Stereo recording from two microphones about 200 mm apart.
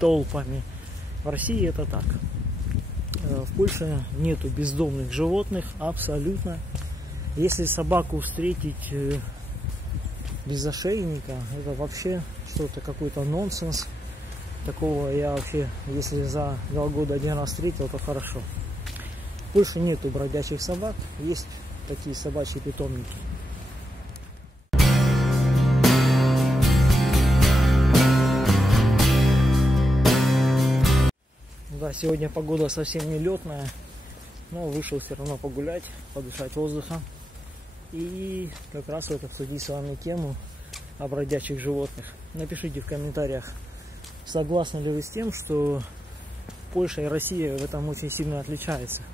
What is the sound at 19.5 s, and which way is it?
Speech, 20° right (ahead or behind).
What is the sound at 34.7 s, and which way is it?
Speech, 10° right (ahead or behind).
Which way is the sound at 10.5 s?
20° right (ahead or behind).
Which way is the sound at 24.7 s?
Centre (ahead or behind).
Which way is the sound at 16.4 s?
15° right (ahead or behind).